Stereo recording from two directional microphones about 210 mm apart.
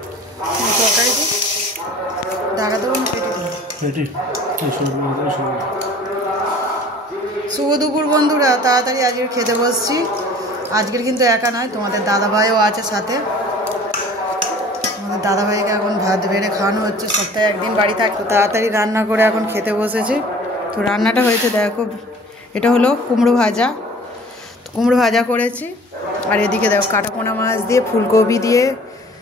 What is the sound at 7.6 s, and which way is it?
A woman's voice, 20° right (ahead or behind).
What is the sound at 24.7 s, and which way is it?
A woman's voice, centre (ahead or behind).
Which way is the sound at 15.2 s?
15° right (ahead or behind).